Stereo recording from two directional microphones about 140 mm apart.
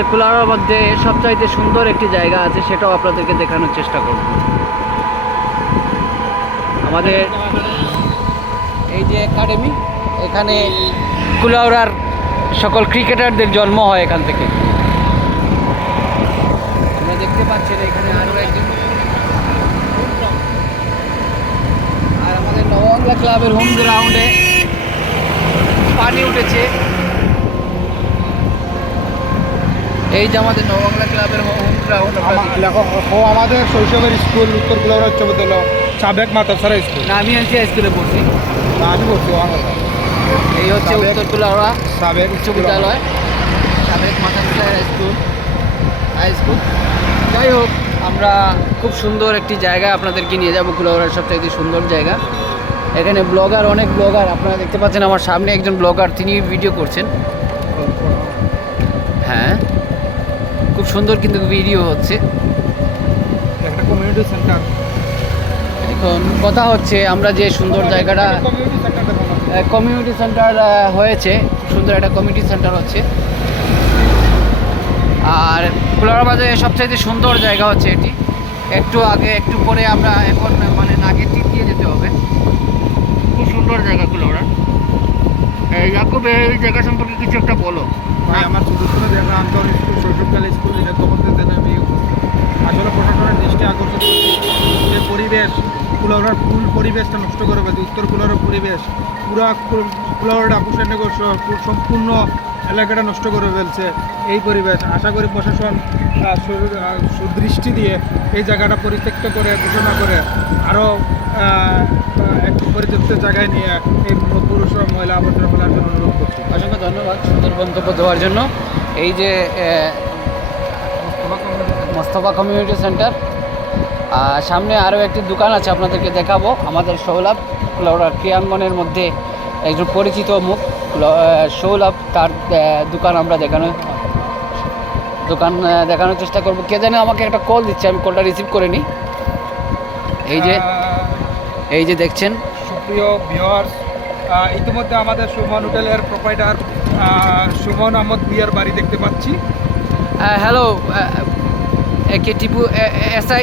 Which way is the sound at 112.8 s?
70° right (ahead or behind).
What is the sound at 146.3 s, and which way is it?
Speech, 25° right (ahead or behind).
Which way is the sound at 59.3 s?
15° left (ahead or behind).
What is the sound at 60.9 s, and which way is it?
Speech, 20° left (ahead or behind).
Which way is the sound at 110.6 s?
70° right (ahead or behind).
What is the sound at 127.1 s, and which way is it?
Speech, 20° right (ahead or behind).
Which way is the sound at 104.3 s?
75° right (ahead or behind).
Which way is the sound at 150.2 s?
5° right (ahead or behind).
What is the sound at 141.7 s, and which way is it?
Speech, centre (ahead or behind).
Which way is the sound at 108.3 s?
65° right (ahead or behind).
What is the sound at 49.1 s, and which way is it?
Speech, 20° left (ahead or behind).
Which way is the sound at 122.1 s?
20° right (ahead or behind).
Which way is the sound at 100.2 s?
55° right (ahead or behind).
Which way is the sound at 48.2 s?
5° left (ahead or behind).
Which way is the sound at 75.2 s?
5° right (ahead or behind).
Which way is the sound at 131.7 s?
10° right (ahead or behind).